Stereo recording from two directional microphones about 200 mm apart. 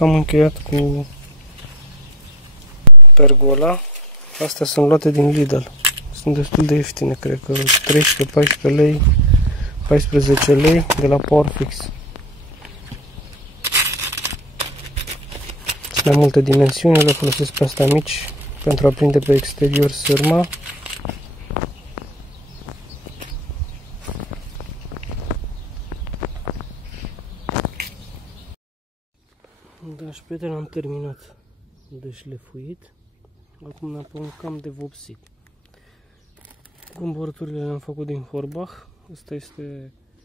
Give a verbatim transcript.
Am încheiat cu pergola. Astea sunt luate din Lidl. Sunt destul de ieftine, cred că treisprezece paisprezece lei, paisprezece lei de la Powerfix. Sunt mai multe dimensiuni, le folosesc pe astea mici pentru a prinde pe exterior sârma. Dragi prieteni, am terminat de șlefuit. Acum ne apucăm de vopsit. Cumpărăturile le-am făcut din Horbach. Asta este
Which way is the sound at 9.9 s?
5° right (ahead or behind).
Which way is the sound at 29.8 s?
5° right (ahead or behind).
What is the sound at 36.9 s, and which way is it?
Speech, centre (ahead or behind).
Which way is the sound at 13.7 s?
15° right (ahead or behind).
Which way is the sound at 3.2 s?
5° left (ahead or behind).